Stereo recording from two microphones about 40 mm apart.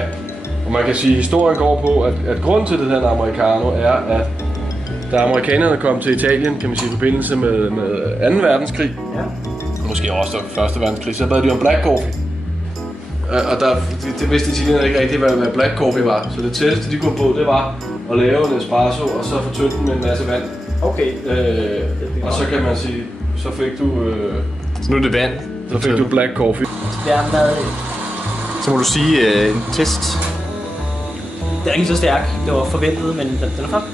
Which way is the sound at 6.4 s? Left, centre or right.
Centre.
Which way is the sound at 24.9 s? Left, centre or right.
Centre.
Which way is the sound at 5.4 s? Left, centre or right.
Right.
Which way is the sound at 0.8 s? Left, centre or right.
Right.